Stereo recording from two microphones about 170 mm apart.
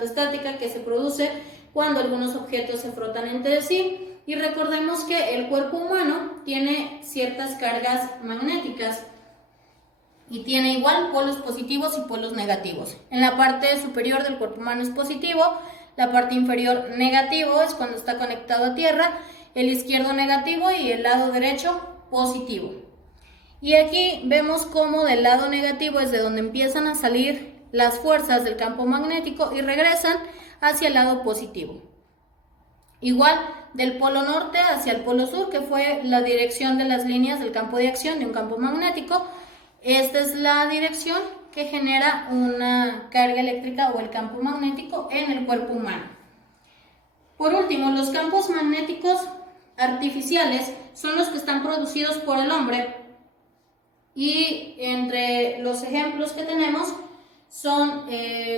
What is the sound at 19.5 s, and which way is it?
A woman's voice, 65° right (ahead or behind).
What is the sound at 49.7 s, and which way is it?
A woman's voice, 75° right (ahead or behind).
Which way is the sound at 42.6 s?
65° right (ahead or behind).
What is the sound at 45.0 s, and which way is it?
A woman's voice, 70° right (ahead or behind).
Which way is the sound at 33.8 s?
65° right (ahead or behind).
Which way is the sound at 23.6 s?
65° right (ahead or behind).